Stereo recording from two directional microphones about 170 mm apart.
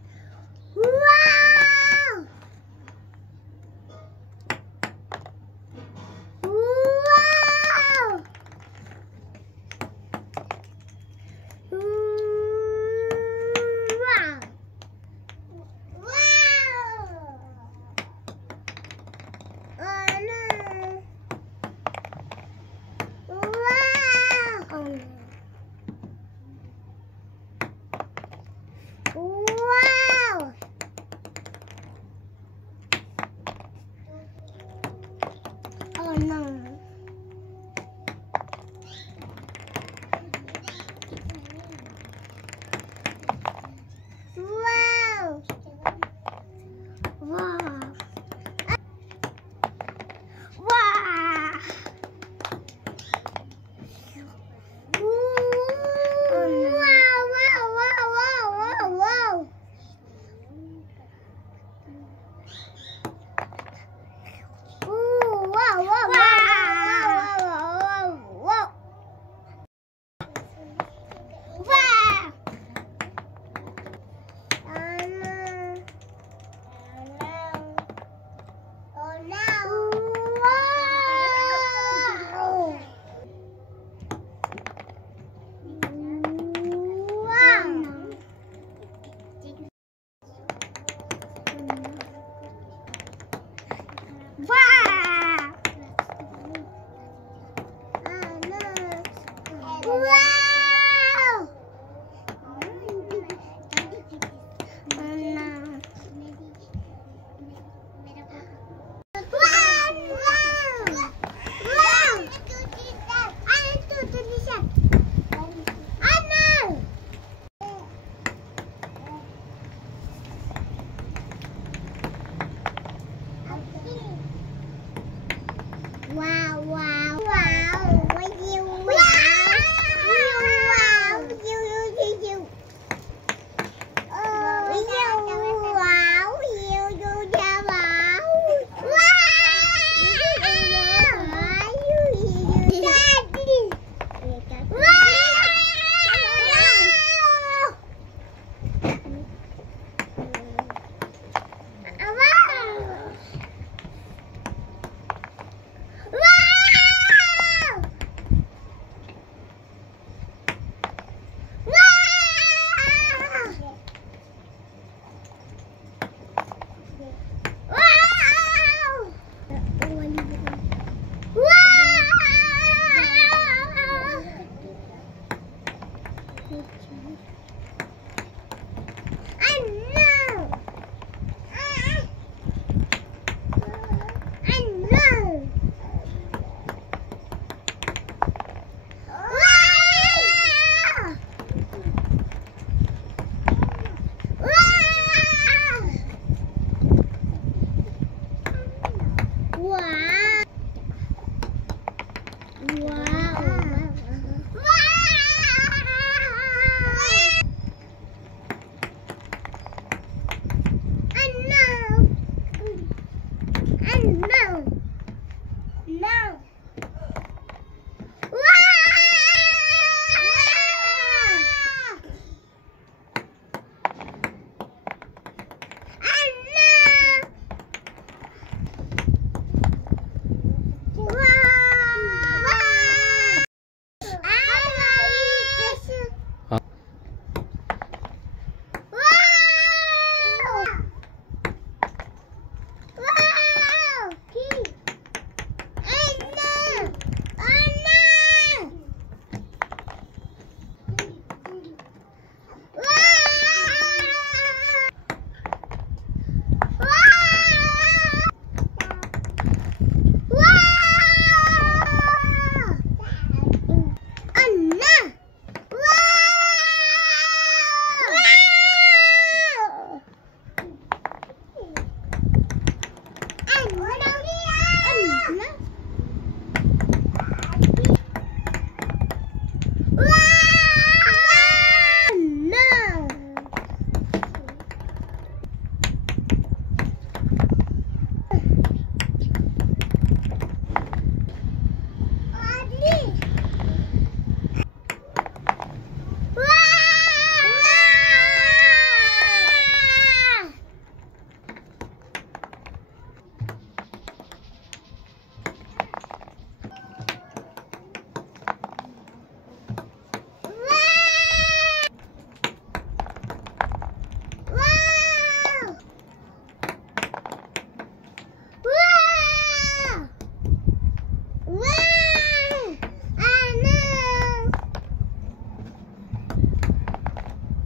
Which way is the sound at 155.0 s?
5° left (ahead or behind).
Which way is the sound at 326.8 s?
5° left (ahead or behind).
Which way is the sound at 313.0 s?
Centre (ahead or behind).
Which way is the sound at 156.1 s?
25° right (ahead or behind).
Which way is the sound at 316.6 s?
Centre (ahead or behind).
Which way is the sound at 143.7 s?
Centre (ahead or behind).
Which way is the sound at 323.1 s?
20° right (ahead or behind).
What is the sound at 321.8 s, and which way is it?
Baby cry, 80° right.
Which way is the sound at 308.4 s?
5° left (ahead or behind).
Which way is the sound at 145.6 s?
30° right (ahead or behind).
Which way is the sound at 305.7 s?
10° left (ahead or behind).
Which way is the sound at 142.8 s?
35° left (ahead or behind).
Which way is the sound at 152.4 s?
25° right (ahead or behind).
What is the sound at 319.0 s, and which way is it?
Baby cry, 20° right (ahead or behind).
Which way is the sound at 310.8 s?
20° right (ahead or behind).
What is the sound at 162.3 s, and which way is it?
Music, 25° right (ahead or behind).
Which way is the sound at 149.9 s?
5° right (ahead or behind).